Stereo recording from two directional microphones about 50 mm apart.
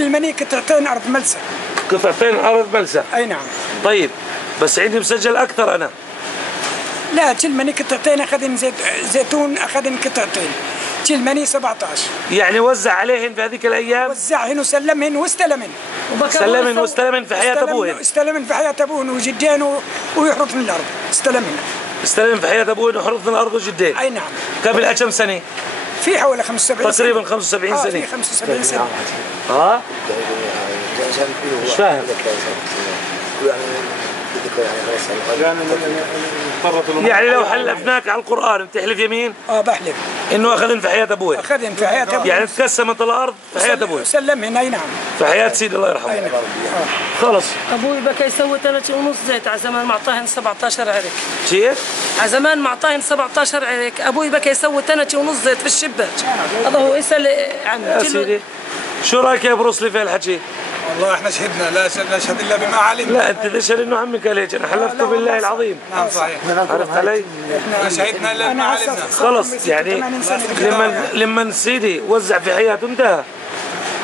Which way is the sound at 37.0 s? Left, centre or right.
Centre.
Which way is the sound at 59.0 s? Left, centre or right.
Centre.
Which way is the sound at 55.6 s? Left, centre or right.
Centre.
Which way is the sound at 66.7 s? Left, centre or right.
Centre.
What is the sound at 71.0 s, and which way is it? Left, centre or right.
A man's voice, centre.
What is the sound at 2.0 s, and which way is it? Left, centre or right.
Speech, right.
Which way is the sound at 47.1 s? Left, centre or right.
Centre.